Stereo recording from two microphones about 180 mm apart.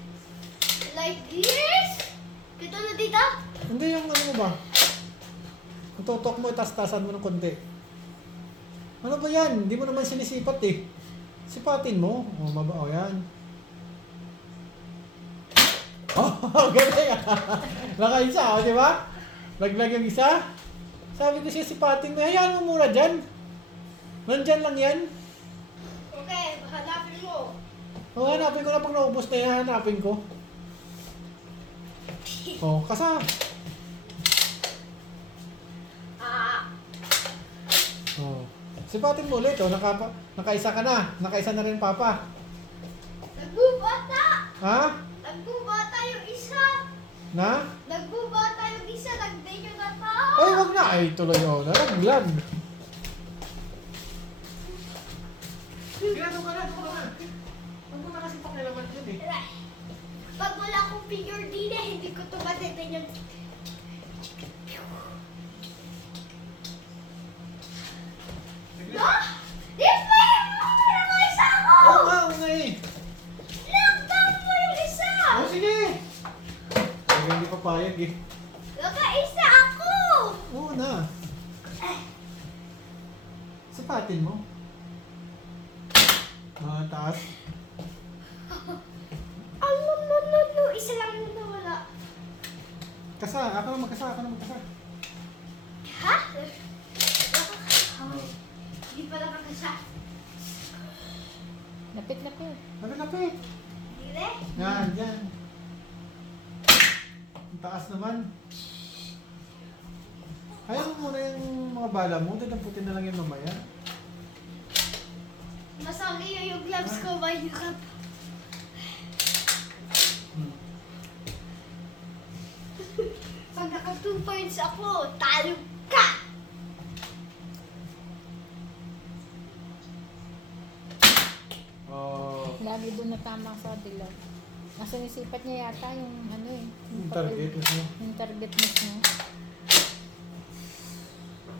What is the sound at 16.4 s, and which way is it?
A woman's voice, 30° right (ahead or behind).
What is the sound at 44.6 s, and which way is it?
Speech, 25° right (ahead or behind).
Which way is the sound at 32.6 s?
30° right (ahead or behind).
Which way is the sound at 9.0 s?
30° right (ahead or behind).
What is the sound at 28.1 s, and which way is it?
Speech, 30° right (ahead or behind).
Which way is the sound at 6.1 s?
30° right (ahead or behind).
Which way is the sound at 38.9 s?
30° right (ahead or behind).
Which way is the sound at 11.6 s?
25° right (ahead or behind).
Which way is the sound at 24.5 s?
35° right (ahead or behind).